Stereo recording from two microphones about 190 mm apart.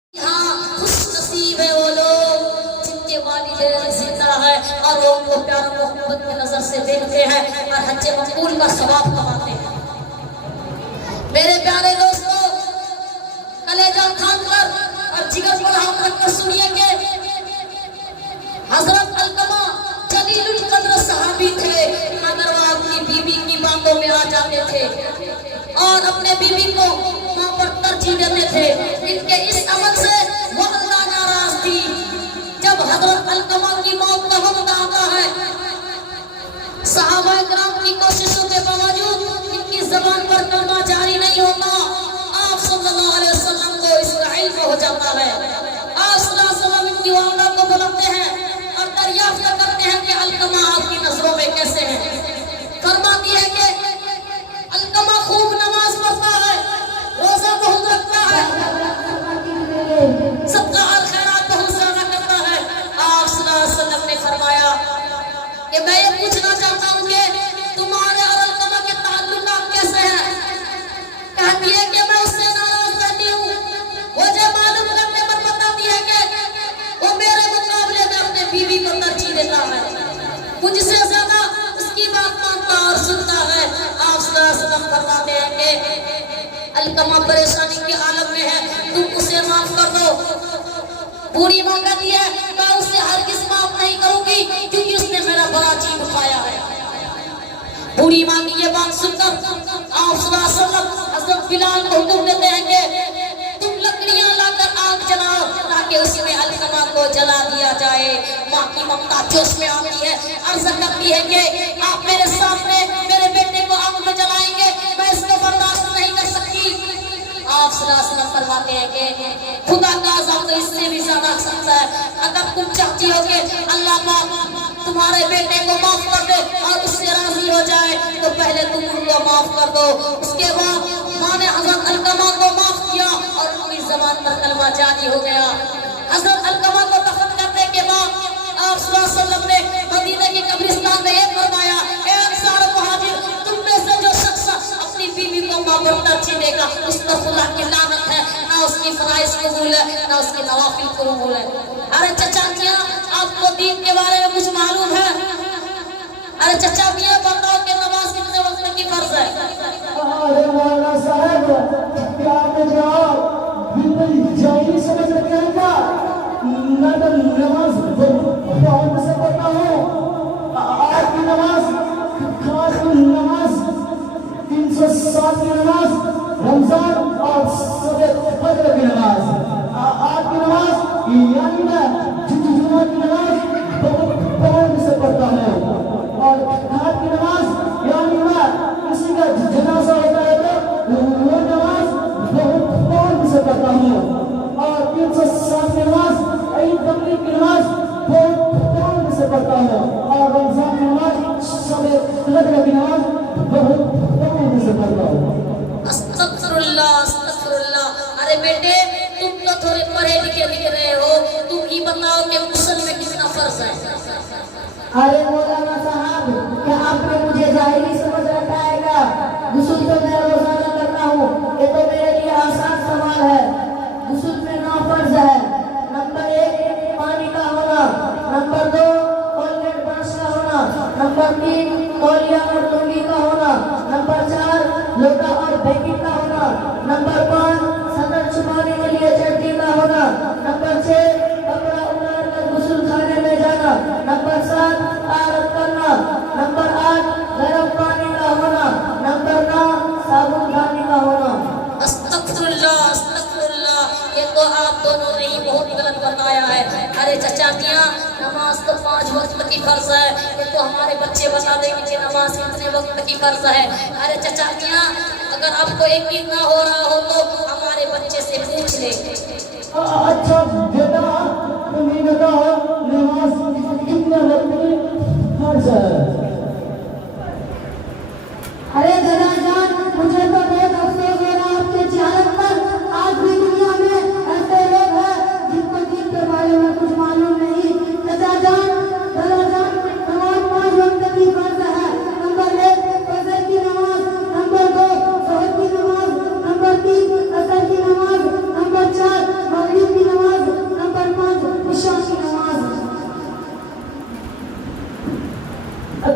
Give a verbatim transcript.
और वो उनको प्यार मोहब्बत की नजर से देखते हैं और हज मकबूल का सवाब कमाते हैं। मेरे प्यारे दोस्तों, कलेजा थाम कर और जिगर पर हाथ रखकर सुनिएंगे। हजरत अलकमा जलीलुल कद्र सहाबी थे, मगर वो अपनी बीवी की बातों में आ जाते थे और अपने बीवी को मां पर तरजीह देते थे। इनके इस अमल से वो अल्लाह नाराज थी। जब हजरत अलकमा की मौत का वक्त आता है, सहाबा किराम की कोशिशों के बावजूद इनकी ज़बान पर कलमा जारी नहीं होता। आप सल्लल्लाहु अलैहि वसल्लम को इसका इल्म हो जाता है। आप सल्लल्लाहु अलैहि वसल्लम इनकी वालिदा को बुलाते हैं और दरियाफ्त करते हैं कि अलकमा आपकी नजरों में कैसे है। फरमाती है कि अलकमा खूब नमाज पढ़ता है, रोजा बहुत रखता है, सदका और खैरात बहुत ज्यादा करता है। आप सल्लल्लाहु अलैहि वसल्लम ने फरमाया कि मैं ये पूछना चाहता हूँ कि तुम्हारे और अलकमा के ताल्लुकात कैसे हैं। कहती है कि मैं उससे नाराज रहती हूँ। वो जब मालूम करने पर बताती है कि वो मेरे मुकाबले में अपने बीवी को तरजीह देता है, मुझसे ज्यादा उसकी बात मानता और सुनता है। आप सल्लल्लाहु अलैहि वसल्लम फरमाते हैं कि अलकमा परेशानी के आलम में है, तुम उसे माफ कर दो। पूरी मां कहती है मैं उसे हरगिज़ माफ नहीं करूंगी क्योंकि उसने मेरा बड़ा जी उठाया है। पूरी मां की ये बात सुनकर आप सल्लल्लाहु अलैहि वसल्लम हज़रत बिलाल को हुक्म देते हैं कि तुम लकड़ियां लाकर आग जलाओ ताकि उसमें अलकमा को जला दिया जाए। मां की ममता जोश में आती है, अर्ज करती है कि आप मेरे सामने मेरे बेटे को आग में जलाएंगे, मैं इसको बर्दाश्त नहीं कर सकती। आप सल्लल्लाहु अलैहि वसल्लम फरमाते हैं कि खुदा का अज़ाब तो इससे भी ज्यादा सख्त है। अगर तुम चाहती हो कि अल्लाह पाक तुम्हारे बेटे को माफ कर दे और उससे राजी हो जाए तो पहले तुम उनको माफ कर दो। उसके बाद मां ने हजरत अलकमा को माफ किया और उनकी ज़बान पर कलमा जारी हो गया। हजरत अलकमा को दफन करने के बाद आप सल्लल्लाहु अलैहि वसल्लम ने मदीने के कब्रिस्तान में ये फरमाया, ए अंसार मुहाजिर, तुम में से जो शख्स अपनी बीवी को मां पर तरजीह देगा उस पर खुदा की लानत है, ना उसकी फराइज कबूल है ना उसकी नवाफिल कबूल है। अरे चचा, आपको दीन के बारे में कुछ मालूम है? अरे चचा मियां बंगाओ के नमाज कितने वक्त में की फर्ज है? अरे मौलाना साहब क्या आपने जवाब बिल्कुल जायज समझ रखे हैं क्या? मैं तो नमाज बहुत से पढ़ता हूँ। आपकी नमाज खास नमाज तीन सौ सात की नमाज रमजान और फजर की नमाज आपकी नमाज यानी मैं जुम्मा की नमाज बहुत से पढ़ता हूँ और रात की नमाज यानी मैं किसी का जनाजा होता है तो वो नमाज बहुत से पढ़ता हूँ और तीन सौ सात की नमाज तबलीग की नमाज बहुत से पढ़ता हूँ और रमजान की नमाज सबे फजर की नमाज बहुत से पढ़ता हूँ। अस्तगफिरुल्लाह अस्तगफिरुल्लाह। अरे बेटे तुम तो थोड़े पढ़े लिखे लिख रहे हो, तुम ही बताओ कि गुस्ल में कितना फर्ज है? अरे मौलाना साहब क्या आपने मुझे जाहिली समझ रखा है क्या? गुस्ल तो मैं रोजाना करता हूँ, ये तो मेरे लिए आसान सवाल है। गुस्ल में नौ फर्ज है। नंबर एक पानी का होना, नंबर दो कोलगेट ब्रश का होना, नंबर तीन तौलिया और लुंगी का होना, नंबर चार लोटा और बेकिंग का होना, नंबर पाँच सदर छुपाने वाली चट्टी का होना, नंबर छह कपड़ा उतार कर गुस्ल खाने में जाना, नंबर सात तारत करना, नंबर आठ गर्म पानी का होना, नंबर नौ साबुन खाने का होना। अस्तगफिरुल्लाह अस्तगफिरुल्लाह। ये तो आप दोनों ने ही बहुत गलत बताया है। अरे चचा मियां नमाज तो पाँच वक्त की फर्ज है, ये तो हमारे बच्चे बता देंगे कि नमाज कितने वक्त की फर्ज है। अरे चचा मियां अगर आपको यकीन ना हो रहा हो तो हमारे बच्चे से पूछ ले। अच्छा बेटा तुमने बताओ नमाज कितने वक्त की फर्ज है? अरे दादा जान मुझे तो बहुत अफसोस हो रहा आपके चेहरे पर। आज भी दुनिया में ऐसे लोग हैं जिनको दीन के बारे में कुछ मालूम नहीं। दादा जान दादा जान नमाज पाँच वक्त की फर्ज है। नंबर एक फजर की नमाज, नंबर दो ज़ोहर की नमाज, नंबर तीन असर की नमाज, नंबर चार मगरिब की नमाज, नंबर पाँच इशा की नमाज।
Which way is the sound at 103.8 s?
50° left (ahead or behind).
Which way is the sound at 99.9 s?
50° left (ahead or behind).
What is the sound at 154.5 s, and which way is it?
Music, 50° left (ahead or behind).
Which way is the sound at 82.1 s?
60° left (ahead or behind).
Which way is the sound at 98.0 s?
60° left (ahead or behind).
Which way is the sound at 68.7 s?
60° left (ahead or behind).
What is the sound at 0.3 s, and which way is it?
Music, 55° left (ahead or behind).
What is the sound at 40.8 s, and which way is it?
Music, 55° left (ahead or behind).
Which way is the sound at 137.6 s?
50° left (ahead or behind).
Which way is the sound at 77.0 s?
60° left (ahead or behind).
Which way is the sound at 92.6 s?
45° left (ahead or behind).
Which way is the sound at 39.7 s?
55° left (ahead or behind).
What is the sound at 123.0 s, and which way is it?
Speech, 50° left (ahead or behind).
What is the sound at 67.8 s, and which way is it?
Music, 55° left (ahead or behind).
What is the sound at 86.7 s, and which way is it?
Speech, 60° left (ahead or behind).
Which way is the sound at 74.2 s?
55° left (ahead or behind).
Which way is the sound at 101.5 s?
50° left (ahead or behind).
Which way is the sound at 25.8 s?
55° left (ahead or behind).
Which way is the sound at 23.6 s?
55° left (ahead or behind).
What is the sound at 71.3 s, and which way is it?
Music, 60° left (ahead or behind).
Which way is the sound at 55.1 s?
50° left (ahead or behind).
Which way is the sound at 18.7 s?
45° left (ahead or behind).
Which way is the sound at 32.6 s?
55° left (ahead or behind).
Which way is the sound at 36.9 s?
55° left (ahead or behind).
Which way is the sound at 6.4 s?
55° left (ahead or behind).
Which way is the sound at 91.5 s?
45° left (ahead or behind).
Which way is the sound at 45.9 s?
55° left (ahead or behind).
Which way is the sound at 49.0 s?
55° left (ahead or behind).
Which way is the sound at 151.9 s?
50° left (ahead or behind).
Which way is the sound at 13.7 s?
60° left (ahead or behind).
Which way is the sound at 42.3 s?
55° left (ahead or behind).